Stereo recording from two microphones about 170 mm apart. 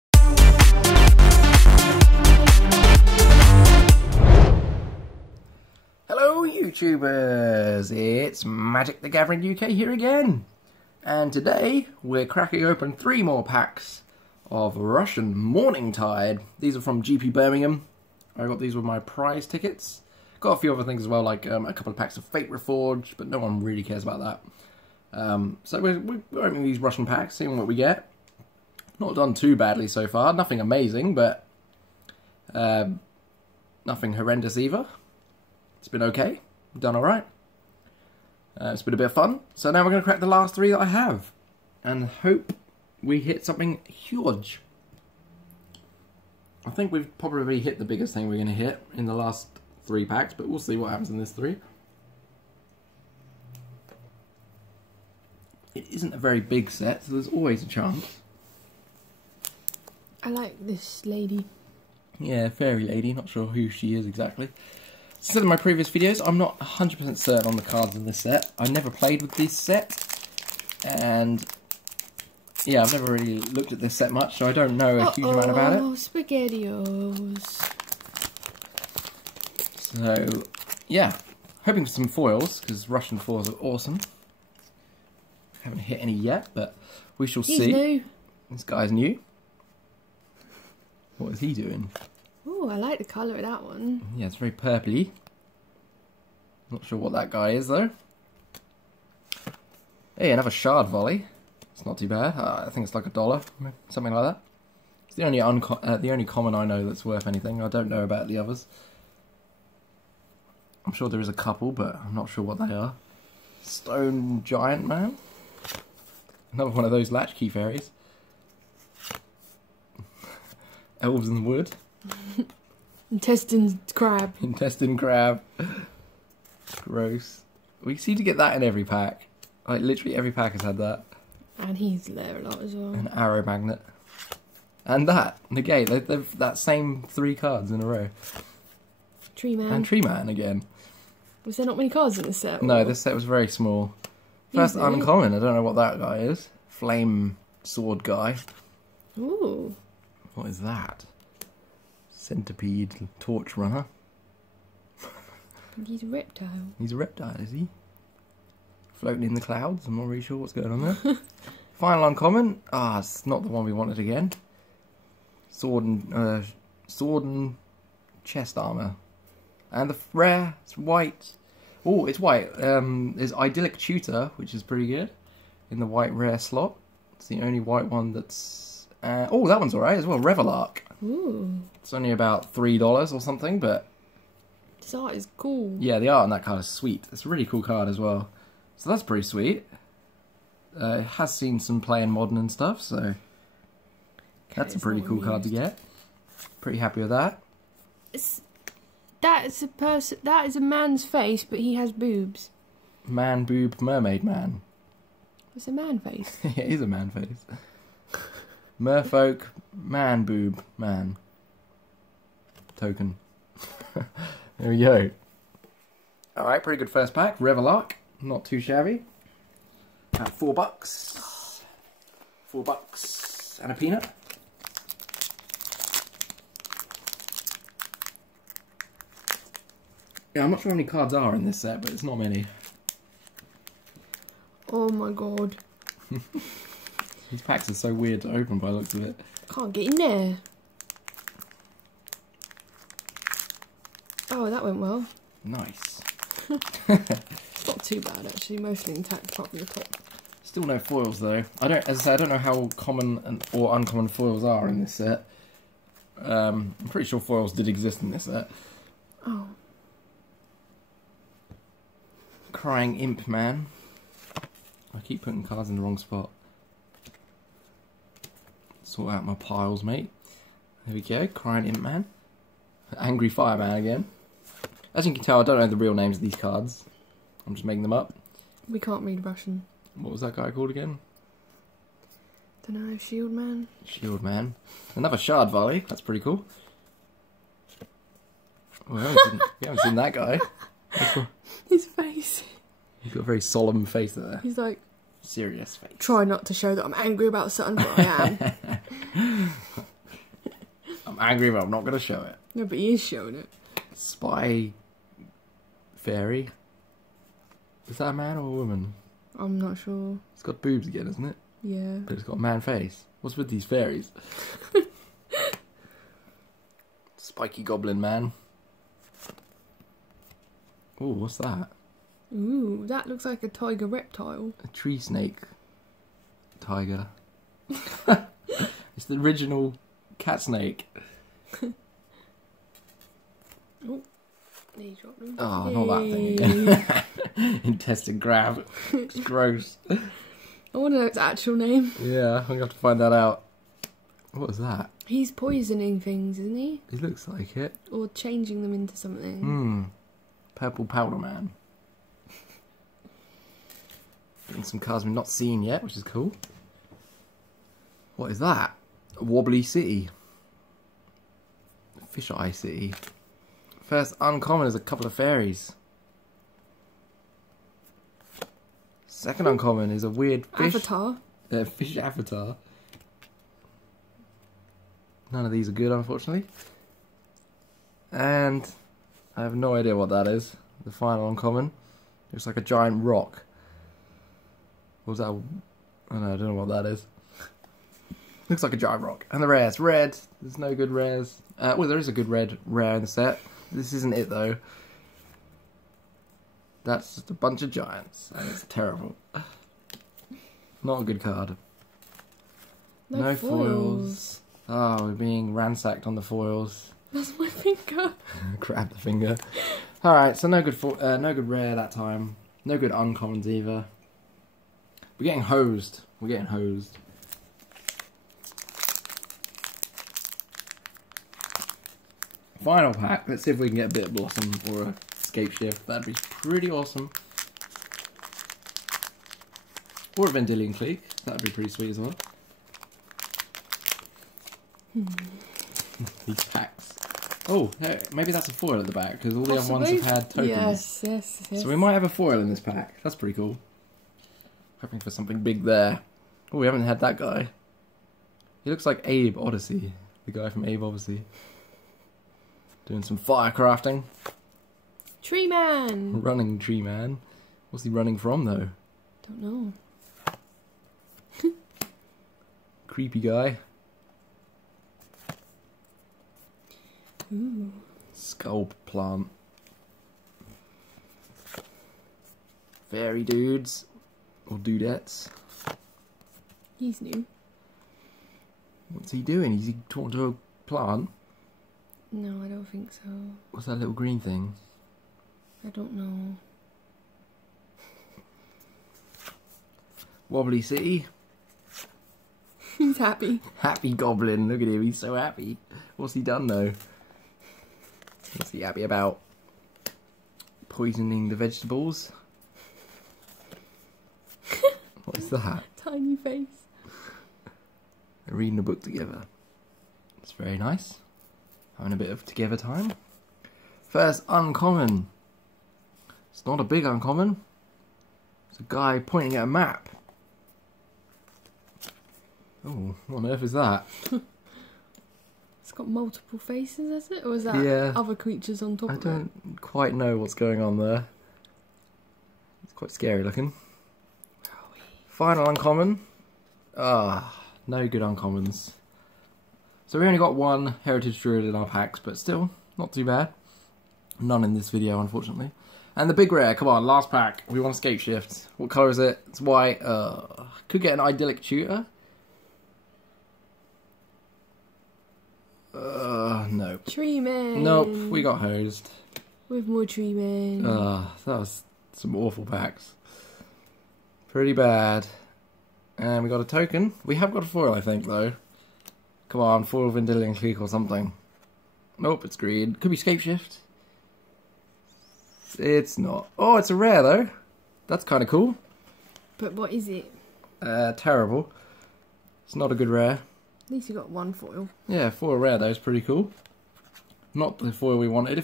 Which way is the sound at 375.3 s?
25° left (ahead or behind).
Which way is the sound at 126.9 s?
25° left (ahead or behind).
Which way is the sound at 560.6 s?
30° left (ahead or behind).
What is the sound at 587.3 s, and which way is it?
Speech, 40° left (ahead or behind).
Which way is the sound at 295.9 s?
20° right (ahead or behind).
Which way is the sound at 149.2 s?
35° right (ahead or behind).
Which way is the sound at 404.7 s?
30° left (ahead or behind).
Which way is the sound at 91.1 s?
20° left (ahead or behind).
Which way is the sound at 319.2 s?
5° left (ahead or behind).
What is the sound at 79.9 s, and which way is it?
Speech, 30° left (ahead or behind).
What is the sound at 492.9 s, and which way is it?
Speech, 30° right (ahead or behind).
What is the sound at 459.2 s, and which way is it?
Speech, 30° right (ahead or behind).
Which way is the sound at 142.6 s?
20° left (ahead or behind).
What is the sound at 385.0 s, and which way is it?
Speech, 20° left (ahead or behind).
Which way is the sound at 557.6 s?
35° left (ahead or behind).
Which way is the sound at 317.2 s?
20° left (ahead or behind).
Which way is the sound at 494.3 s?
20° left (ahead or behind).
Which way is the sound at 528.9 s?
20° left (ahead or behind).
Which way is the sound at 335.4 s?
30° left (ahead or behind).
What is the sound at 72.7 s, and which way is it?
Speech, 35° left (ahead or behind).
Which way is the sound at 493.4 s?
25° left (ahead or behind).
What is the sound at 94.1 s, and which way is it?
Speech, 30° left (ahead or behind).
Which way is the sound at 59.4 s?
30° right (ahead or behind).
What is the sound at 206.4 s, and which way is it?
Speech, 25° left (ahead or behind).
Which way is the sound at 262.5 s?
30° left (ahead or behind).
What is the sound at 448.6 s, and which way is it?
Speech, 25° left (ahead or behind).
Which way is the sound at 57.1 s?
65° left (ahead or behind).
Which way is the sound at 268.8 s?
35° left (ahead or behind).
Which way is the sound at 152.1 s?
15° left (ahead or behind).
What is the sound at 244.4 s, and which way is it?
Speech, 30° right (ahead or behind).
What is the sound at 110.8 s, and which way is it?
Speech, 20° left (ahead or behind).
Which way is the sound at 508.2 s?
20° left (ahead or behind).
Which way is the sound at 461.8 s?
35° left (ahead or behind).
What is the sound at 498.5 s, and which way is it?
Speech, 20° left (ahead or behind).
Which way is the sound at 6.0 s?
25° left (ahead or behind).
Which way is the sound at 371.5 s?
35° left (ahead or behind).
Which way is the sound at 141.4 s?
35° right (ahead or behind).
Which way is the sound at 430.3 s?
35° left (ahead or behind).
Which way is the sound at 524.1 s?
25° right (ahead or behind).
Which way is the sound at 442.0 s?
55° left (ahead or behind).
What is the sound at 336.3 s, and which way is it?
Speech, 30° left (ahead or behind).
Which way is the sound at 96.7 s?
20° left (ahead or behind).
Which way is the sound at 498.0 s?
5° left (ahead or behind).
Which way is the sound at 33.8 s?
30° left (ahead or behind).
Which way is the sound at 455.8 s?
30° left (ahead or behind).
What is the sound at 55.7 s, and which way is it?
Speech, 35° left (ahead or behind).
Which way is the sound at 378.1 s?
20° left (ahead or behind).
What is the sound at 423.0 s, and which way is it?
Speech, 60° left (ahead or behind).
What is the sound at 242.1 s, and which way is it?
Crumpling, 15° right (ahead or behind).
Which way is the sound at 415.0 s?
40° left (ahead or behind).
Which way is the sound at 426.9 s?
5° right (ahead or behind).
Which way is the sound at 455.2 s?
30° right (ahead or behind).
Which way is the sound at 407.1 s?
30° right (ahead or behind).